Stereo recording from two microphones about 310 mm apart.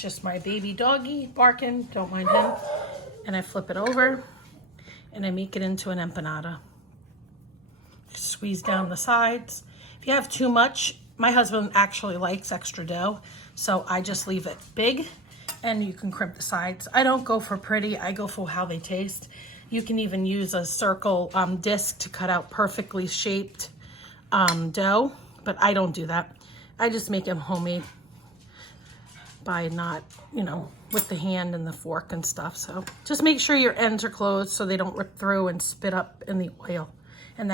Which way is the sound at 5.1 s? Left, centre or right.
Centre.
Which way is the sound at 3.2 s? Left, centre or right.
Centre.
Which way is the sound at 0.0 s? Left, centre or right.
Left.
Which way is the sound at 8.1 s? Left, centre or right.
Left.